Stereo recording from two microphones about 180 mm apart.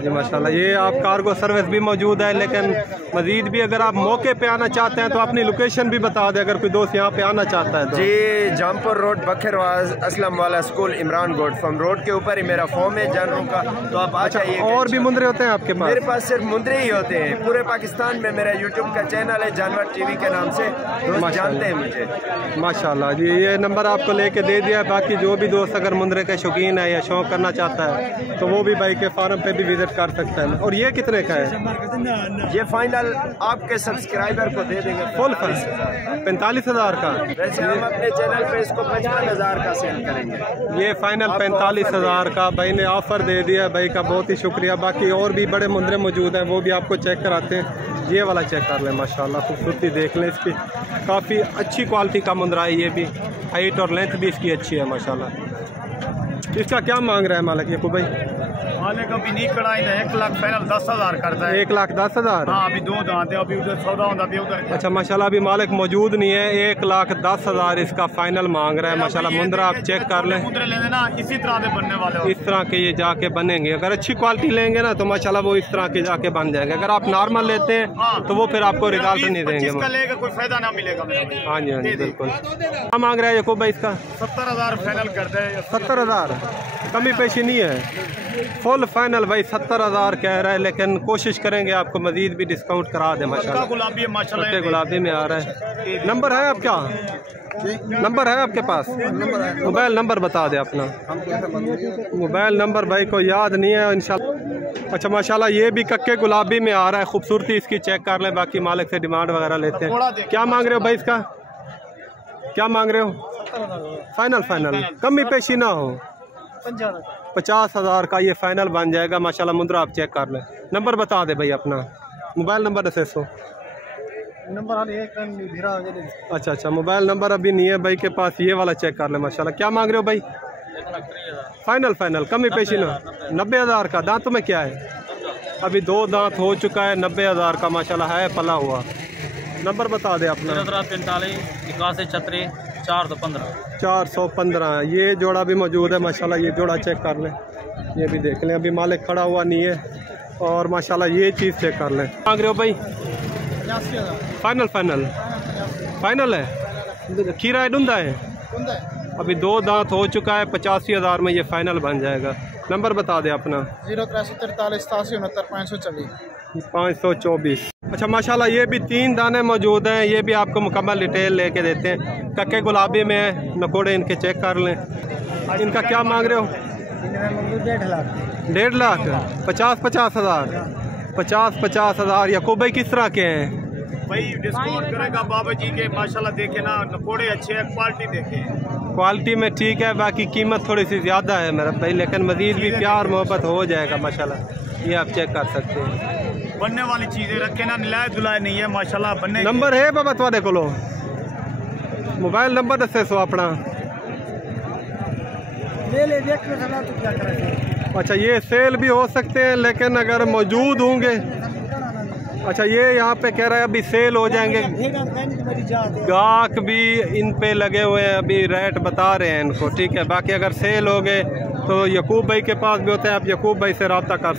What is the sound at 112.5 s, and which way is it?
A man's voice, 15° right (ahead or behind).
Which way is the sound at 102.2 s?
10° right (ahead or behind).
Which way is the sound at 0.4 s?
10° right (ahead or behind).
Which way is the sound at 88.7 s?
10° right (ahead or behind).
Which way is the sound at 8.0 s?
10° left (ahead or behind).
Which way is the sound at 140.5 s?
5° right (ahead or behind).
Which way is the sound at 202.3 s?
10° right (ahead or behind).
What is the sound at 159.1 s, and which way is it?
A man's voice, 5° right (ahead or behind).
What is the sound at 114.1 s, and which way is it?
A man's voice, 20° right (ahead or behind).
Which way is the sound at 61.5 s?
10° right (ahead or behind).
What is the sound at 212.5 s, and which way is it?
Speech, 10° right (ahead or behind).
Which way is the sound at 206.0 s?
10° left (ahead or behind).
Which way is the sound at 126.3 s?
25° right (ahead or behind).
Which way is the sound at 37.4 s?
10° left (ahead or behind).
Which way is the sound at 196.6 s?
5° right (ahead or behind).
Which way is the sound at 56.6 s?
10° right (ahead or behind).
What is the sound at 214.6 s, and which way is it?
Speech, 35° left (ahead or behind).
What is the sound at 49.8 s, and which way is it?
Speech, 10° right (ahead or behind).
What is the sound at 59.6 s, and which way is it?
A man's voice, 5° left (ahead or behind).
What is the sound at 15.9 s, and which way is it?
Speech, 5° left (ahead or behind).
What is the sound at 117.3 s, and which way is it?
A man's voice, 20° right (ahead or behind).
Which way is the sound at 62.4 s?
5° left (ahead or behind).